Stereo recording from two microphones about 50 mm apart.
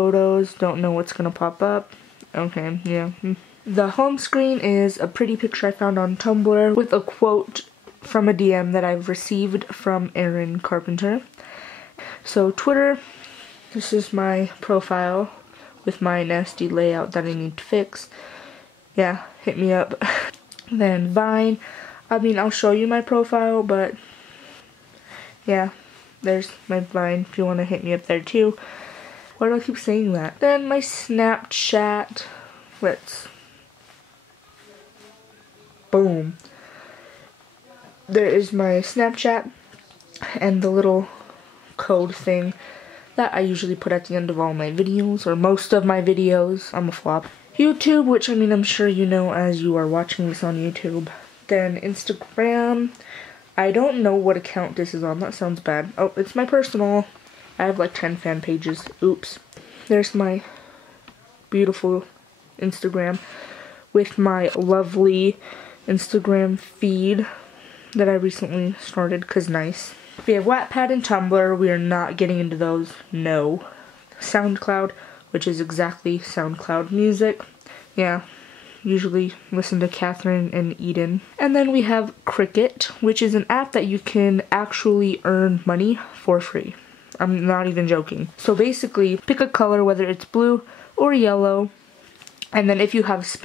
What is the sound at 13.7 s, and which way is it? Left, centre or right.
Speech, left.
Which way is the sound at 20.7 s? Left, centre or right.
Left.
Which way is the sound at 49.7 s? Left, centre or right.
Left.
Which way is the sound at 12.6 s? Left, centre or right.
Left.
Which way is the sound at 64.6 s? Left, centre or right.
Centre.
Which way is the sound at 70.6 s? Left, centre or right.
Left.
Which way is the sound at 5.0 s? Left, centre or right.
Left.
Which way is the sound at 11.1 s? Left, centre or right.
Left.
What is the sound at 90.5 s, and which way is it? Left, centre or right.
Speech, left.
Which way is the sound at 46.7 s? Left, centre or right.
Left.